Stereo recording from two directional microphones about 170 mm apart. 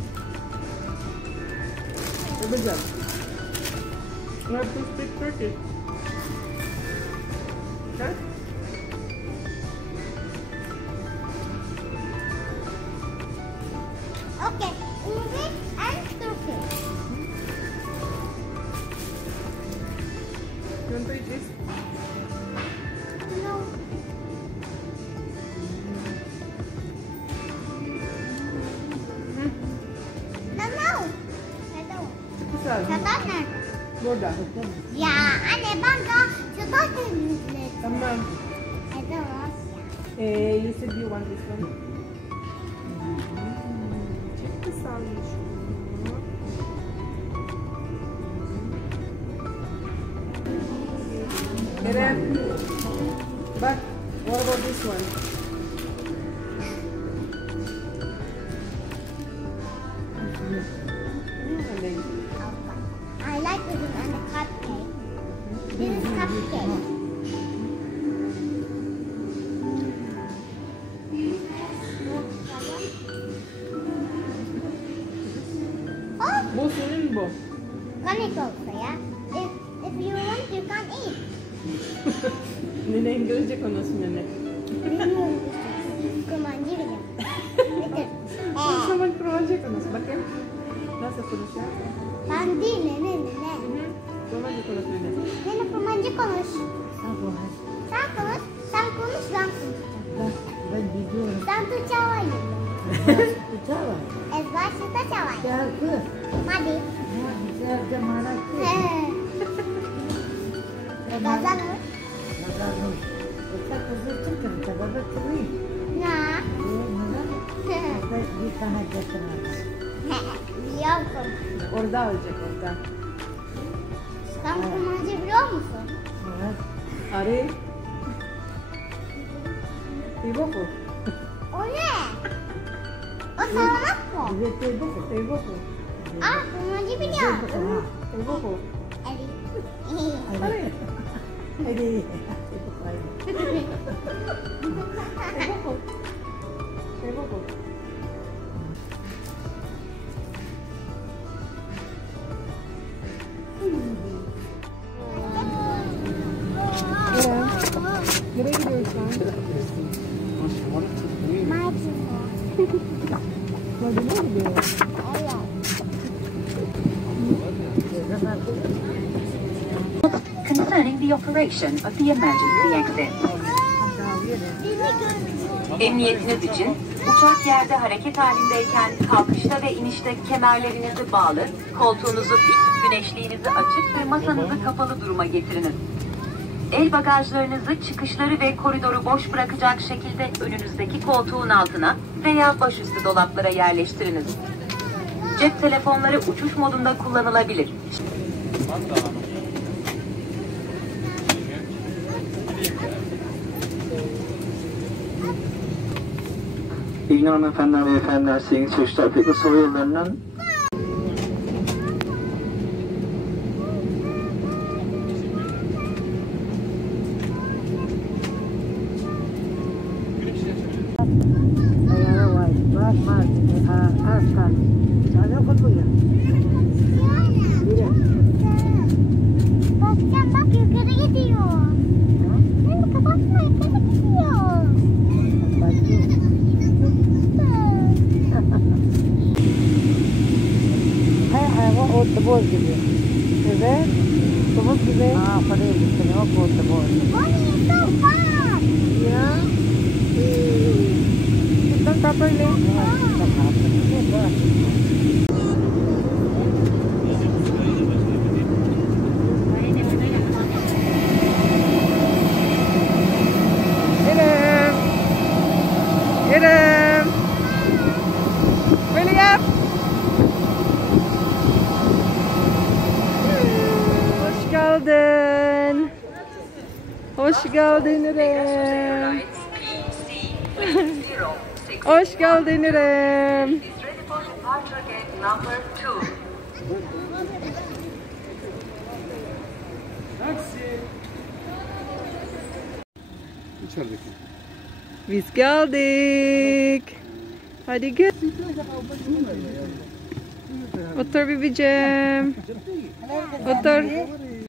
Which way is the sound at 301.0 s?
5° right (ahead or behind).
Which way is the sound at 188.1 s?
15° right (ahead or behind).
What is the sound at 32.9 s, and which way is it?
Children playing, centre (ahead or behind).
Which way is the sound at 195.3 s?
20° right (ahead or behind).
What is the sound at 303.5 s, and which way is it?
Speech, centre (ahead or behind).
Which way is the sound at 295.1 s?
5° right (ahead or behind).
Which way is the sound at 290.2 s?
75° right (ahead or behind).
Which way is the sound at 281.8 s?
Centre (ahead or behind).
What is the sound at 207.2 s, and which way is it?
A man's voice, 20° right (ahead or behind).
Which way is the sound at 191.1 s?
10° right (ahead or behind).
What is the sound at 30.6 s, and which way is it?
Music, centre (ahead or behind).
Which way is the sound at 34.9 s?
Centre (ahead or behind).